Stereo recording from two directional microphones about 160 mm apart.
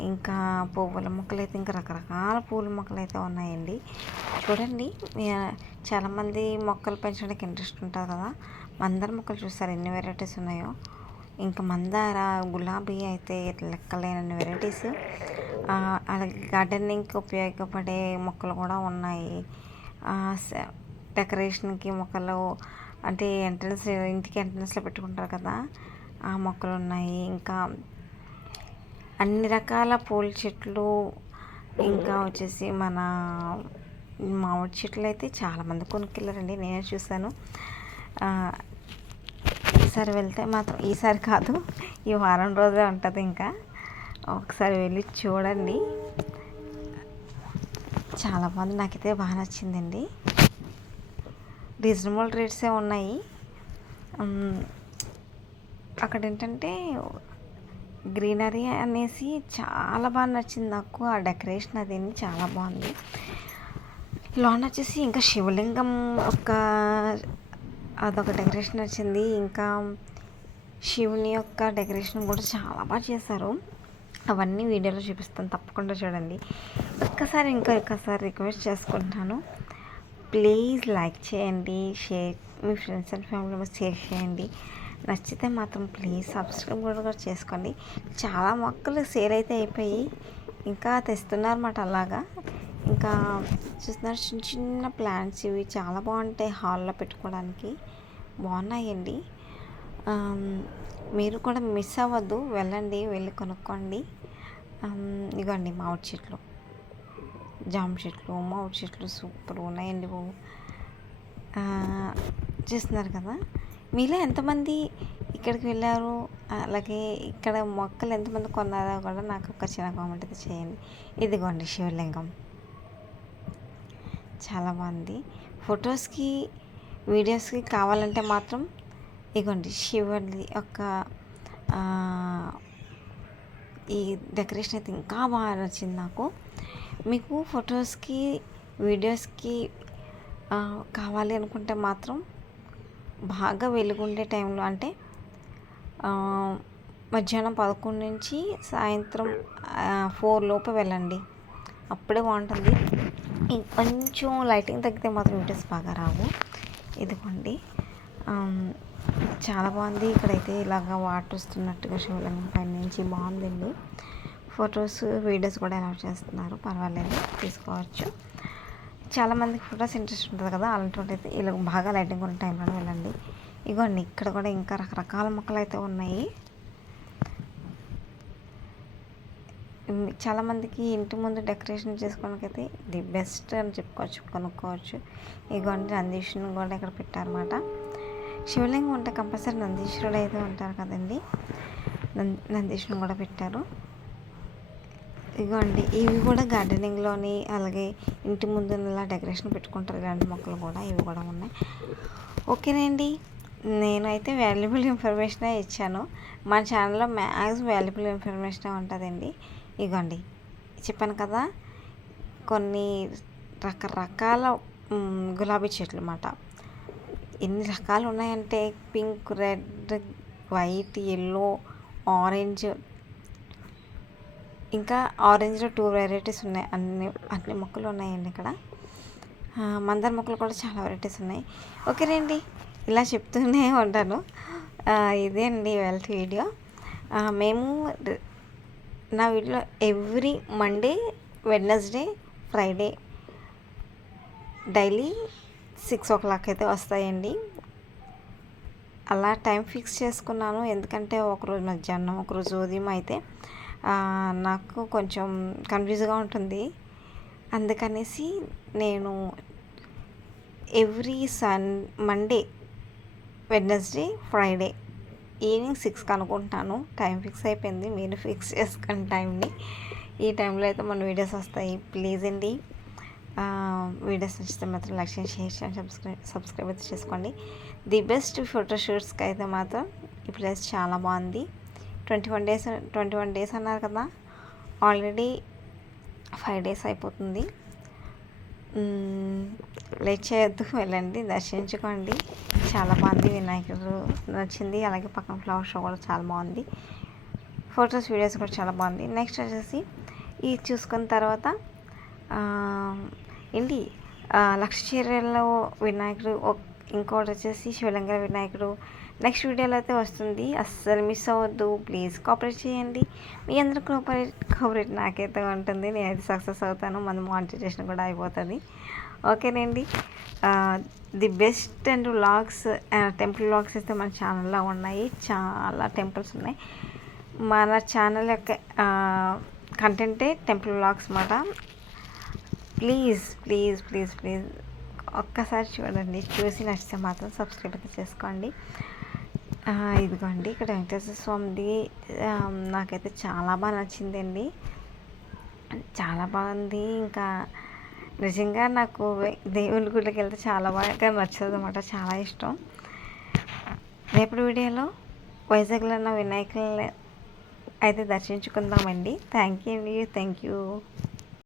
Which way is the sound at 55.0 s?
15° left (ahead or behind).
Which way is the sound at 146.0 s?
Centre (ahead or behind).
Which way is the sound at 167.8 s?
10° left (ahead or behind).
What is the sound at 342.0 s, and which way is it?
A woman's voice, 10° left (ahead or behind).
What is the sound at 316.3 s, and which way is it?
A woman's voice, 5° left (ahead or behind).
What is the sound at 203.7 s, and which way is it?
A woman's voice, 5° left (ahead or behind).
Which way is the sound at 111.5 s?
Centre (ahead or behind).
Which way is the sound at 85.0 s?
10° left (ahead or behind).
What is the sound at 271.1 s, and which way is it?
A woman's voice, centre (ahead or behind).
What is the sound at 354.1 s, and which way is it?
A woman's voice, 5° left (ahead or behind).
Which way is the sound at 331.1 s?
25° left (ahead or behind).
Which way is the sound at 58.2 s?
10° left (ahead or behind).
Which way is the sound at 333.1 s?
10° left (ahead or behind).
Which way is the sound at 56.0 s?
10° left (ahead or behind).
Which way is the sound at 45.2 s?
10° left (ahead or behind).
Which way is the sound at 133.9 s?
Centre (ahead or behind).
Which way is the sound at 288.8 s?
5° right (ahead or behind).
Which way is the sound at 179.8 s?
Centre (ahead or behind).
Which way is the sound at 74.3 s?
Centre (ahead or behind).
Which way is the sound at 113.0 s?
Centre (ahead or behind).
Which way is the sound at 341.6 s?
10° right (ahead or behind).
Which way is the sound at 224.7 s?
Centre (ahead or behind).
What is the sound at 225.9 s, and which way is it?
A woman's voice, 5° right (ahead or behind).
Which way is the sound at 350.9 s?
15° left (ahead or behind).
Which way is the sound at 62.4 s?
25° left (ahead or behind).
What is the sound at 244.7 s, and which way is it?
A woman's voice, centre (ahead or behind).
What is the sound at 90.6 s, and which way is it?
A woman's voice, centre (ahead or behind).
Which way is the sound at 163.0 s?
25° right (ahead or behind).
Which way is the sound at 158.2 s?
10° left (ahead or behind).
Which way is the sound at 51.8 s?
5° left (ahead or behind).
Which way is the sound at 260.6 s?
Centre (ahead or behind).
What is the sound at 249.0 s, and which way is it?
A woman's voice, centre (ahead or behind).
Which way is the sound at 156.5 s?
20° left (ahead or behind).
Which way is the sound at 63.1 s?
10° left (ahead or behind).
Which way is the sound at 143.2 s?
Centre (ahead or behind).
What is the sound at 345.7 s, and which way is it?
A woman's voice, 5° left (ahead or behind).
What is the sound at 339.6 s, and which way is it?
A woman's voice, 5° left (ahead or behind).